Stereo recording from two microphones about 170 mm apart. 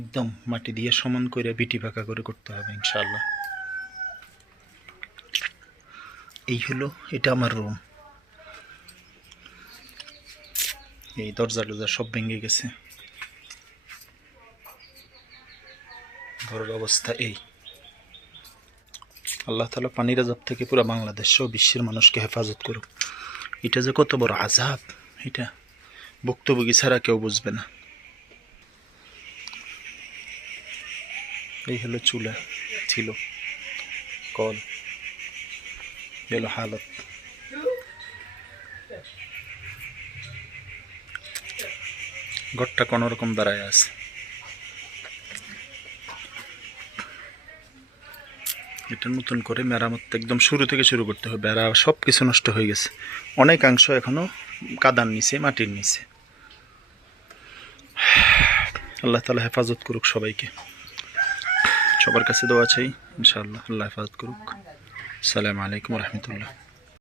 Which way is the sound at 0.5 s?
5° left (ahead or behind).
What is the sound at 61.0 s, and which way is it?
Crowing, 5° left (ahead or behind).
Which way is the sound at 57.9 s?
5° left (ahead or behind).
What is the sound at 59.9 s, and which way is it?
Speech, 10° left (ahead or behind).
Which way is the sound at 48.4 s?
5° left (ahead or behind).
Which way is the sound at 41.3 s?
5° left (ahead or behind).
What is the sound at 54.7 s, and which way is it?
Speech, centre (ahead or behind).